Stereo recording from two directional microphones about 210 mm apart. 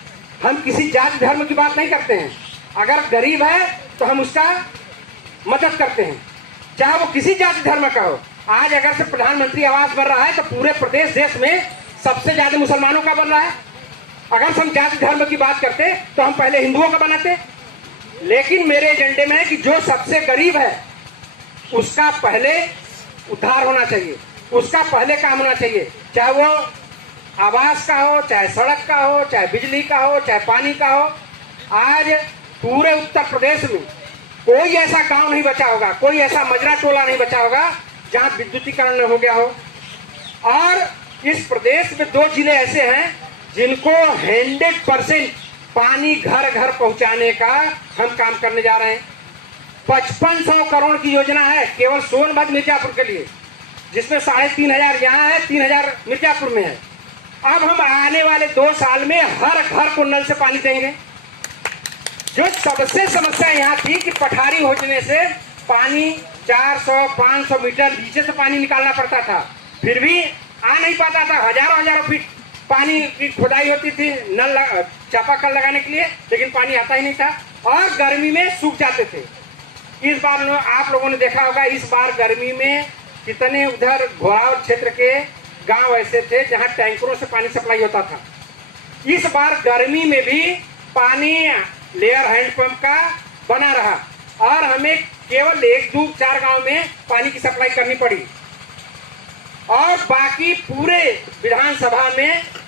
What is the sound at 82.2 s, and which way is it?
Speech, 40° right (ahead or behind).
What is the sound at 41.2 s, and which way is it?
A man's voice, 40° right (ahead or behind).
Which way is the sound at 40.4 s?
35° right (ahead or behind).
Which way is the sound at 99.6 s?
40° right (ahead or behind).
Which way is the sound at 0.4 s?
35° right (ahead or behind).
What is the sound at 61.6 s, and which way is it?
Dog, 35° left (ahead or behind).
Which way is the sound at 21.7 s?
35° right (ahead or behind).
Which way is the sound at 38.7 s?
35° right (ahead or behind).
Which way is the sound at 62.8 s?
45° right (ahead or behind).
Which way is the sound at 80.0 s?
40° right (ahead or behind).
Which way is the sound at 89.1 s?
40° right (ahead or behind).